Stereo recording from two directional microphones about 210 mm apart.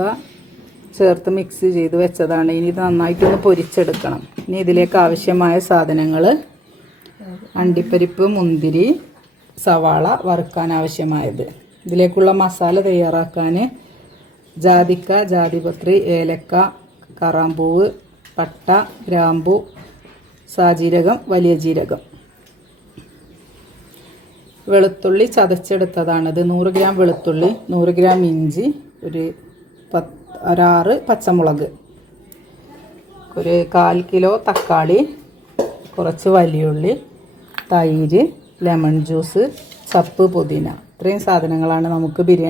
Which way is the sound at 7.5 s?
35° right (ahead or behind).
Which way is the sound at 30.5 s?
25° right (ahead or behind).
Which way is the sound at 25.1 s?
40° right (ahead or behind).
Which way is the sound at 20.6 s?
25° right (ahead or behind).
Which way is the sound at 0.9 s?
10° right (ahead or behind).